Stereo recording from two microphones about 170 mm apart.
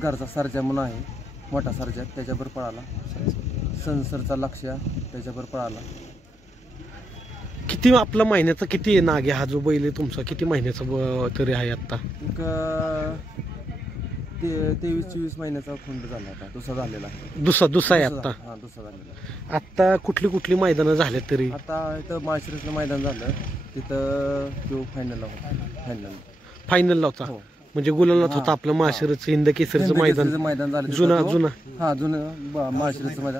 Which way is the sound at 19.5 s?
Centre (ahead or behind).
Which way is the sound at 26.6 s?
5° left (ahead or behind).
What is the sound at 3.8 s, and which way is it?
Speech, 15° left (ahead or behind).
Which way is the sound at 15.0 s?
15° left (ahead or behind).